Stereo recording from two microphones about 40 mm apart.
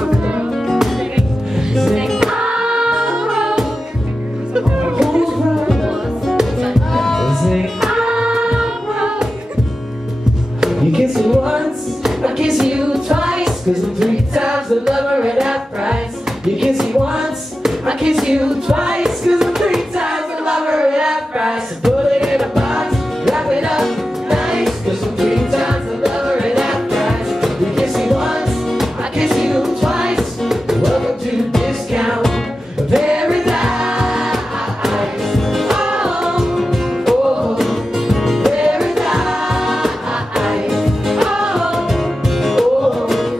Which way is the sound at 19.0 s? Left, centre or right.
Centre.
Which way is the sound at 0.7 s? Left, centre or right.
Centre.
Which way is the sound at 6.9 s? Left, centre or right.
Centre.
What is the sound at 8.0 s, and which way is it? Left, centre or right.
Music, centre.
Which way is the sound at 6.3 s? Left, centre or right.
Centre.